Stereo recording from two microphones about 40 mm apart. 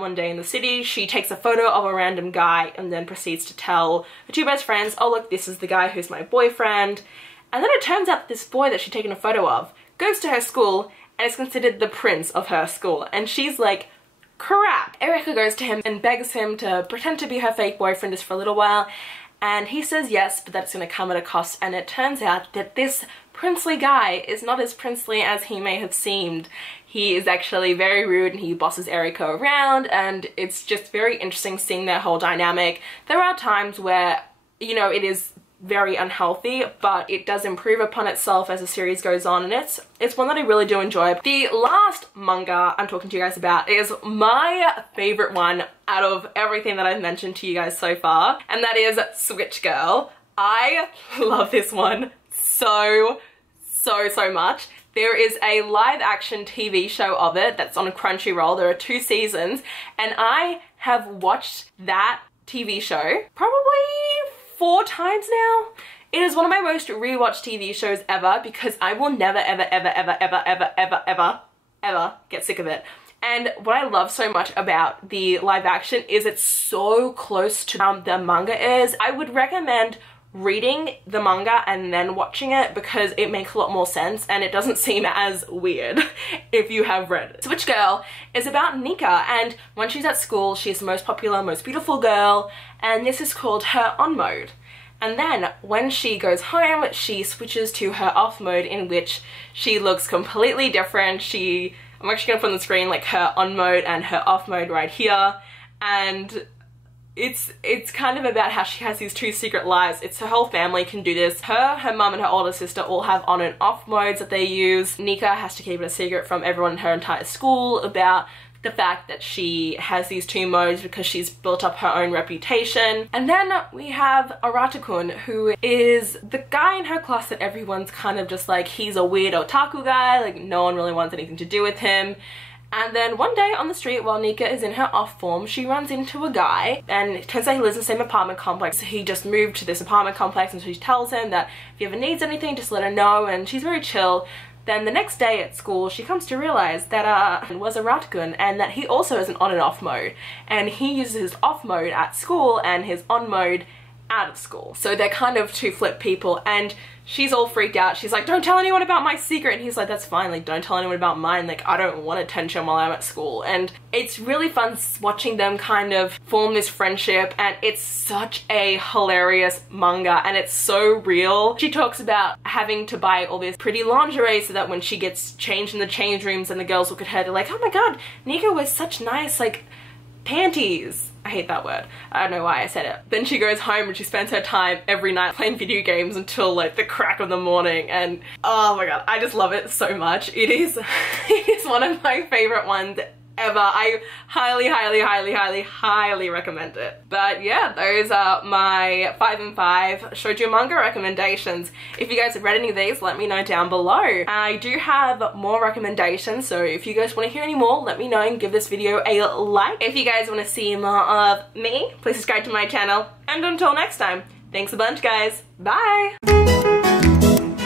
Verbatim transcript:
One day in the city, she takes a photo of a random guy and then proceeds to tell her two best friends, oh look, this is the guy who's my boyfriend. And then it turns out that this boy that she'd taken a photo of goes to her school and is considered the prince of her school. And she's like, crap. Erica goes to him and begs him to pretend to be her fake boyfriend just for a little while. And he says yes, but that's going to come at a cost. And it turns out that this princely guy is not as princely as he may have seemed. He is actually very rude and he bosses Erica around, and it's just very interesting seeing their whole dynamic. There are times where, you know, it is very unhealthy, but it does improve upon itself as the series goes on, and it's it's one that I really do enjoy. The last manga I'm talking to you guys about is my favorite one out of everything that I've mentioned to you guys so far, and that is Switch Girl. I love this one so, so, so much. There is a live action T V show of it that's on Crunchyroll. There are two seasons, and I have watched that T V show probably four times now. It is one of my most rewatched T V shows ever because I will never, ever, ever, ever, ever, ever, ever, ever, ever get sick of it. And what I love so much about the live action is it's so close to um, the manga is. I would recommend reading the manga and then watching it because it makes a lot more sense and it doesn't seem as weird if you have read it. Switch Girl is about Nika, and when she's at school she's the most popular, most beautiful girl, and this is called her on mode. And then when she goes home she switches to her off mode, in which she looks completely different. She, I'm actually gonna put on the screen like her on mode and her off mode right here, and It's it's kind of about how she has these two secret lives. It's her whole family can do this. Her, her mum and her older sister all have on and off modes that they use. Nika has to keep it a secret from everyone in her entire school about the fact that she has these two modes because she's built up her own reputation. And then we have Arata-kun, who is the guy in her class that everyone's kind of just like, he's a weird otaku guy, like no one really wants anything to do with him. And then one day on the street while Nika is in her off form, she runs into a guy, and it turns out he lives in the same apartment complex. He just moved to this apartment complex, and so she tells him that if he ever needs anything, just let her know, and she's very chill. Then the next day at school, she comes to realize that uh, was Arata-kun, and that he also has an on and off mode. And he uses his off mode at school and his on mode out of school. So they're kind of two flip people, and she's all freaked out. She's like, don't tell anyone about my secret. And he's like, that's fine, like don't tell anyone about mine, like I don't want attention while I'm at school. And it's really fun watching them kind of form this friendship, and it's such a hilarious manga and it's so real. She talks about having to buy all this pretty lingerie so that when she gets changed in the change rooms and the girls look at her, they're like, oh my god, Nika wears such nice like panties. I hate that word. I don't know why I said it. Then she goes home and she spends her time every night playing video games until like the crack of the morning, and oh my god, I just love it so much. It is, it is one of my favorite ones ever. I highly, highly, highly, highly, highly recommend it. But yeah, those are my five and five shoujo manga recommendations. If you guys have read any of these, let me know down below. I do have more recommendations, so if you guys want to hear any more, let me know and give this video a like. If you guys want to see more of me, please subscribe to my channel. And until next time, thanks a bunch guys. Bye!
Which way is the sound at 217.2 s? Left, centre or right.
Centre.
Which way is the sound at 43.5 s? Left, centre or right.
Centre.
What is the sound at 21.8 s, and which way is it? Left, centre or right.
Speech, centre.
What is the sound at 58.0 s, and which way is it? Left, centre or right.
A woman's voice, centre.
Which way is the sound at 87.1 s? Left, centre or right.
Centre.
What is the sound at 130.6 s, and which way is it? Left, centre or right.
A woman's voice, centre.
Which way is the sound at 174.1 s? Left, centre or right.
Centre.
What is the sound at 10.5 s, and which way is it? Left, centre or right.
Speech, centre.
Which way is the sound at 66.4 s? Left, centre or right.
Centre.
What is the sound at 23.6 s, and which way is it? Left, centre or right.
Speech, centre.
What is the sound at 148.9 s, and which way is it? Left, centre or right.
A woman's voice, centre.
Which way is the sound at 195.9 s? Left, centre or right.
Centre.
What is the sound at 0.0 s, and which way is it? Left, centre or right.
Speech, centre.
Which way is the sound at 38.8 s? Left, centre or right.
Centre.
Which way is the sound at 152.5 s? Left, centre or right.
Centre.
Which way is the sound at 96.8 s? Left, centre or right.
Centre.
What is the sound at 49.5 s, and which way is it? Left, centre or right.
Speech, centre.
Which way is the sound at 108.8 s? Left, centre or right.
Centre.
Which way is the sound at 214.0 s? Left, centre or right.
Centre.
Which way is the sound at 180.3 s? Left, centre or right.
Centre.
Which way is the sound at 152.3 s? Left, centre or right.
Centre.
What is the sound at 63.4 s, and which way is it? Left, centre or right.
Speech, centre.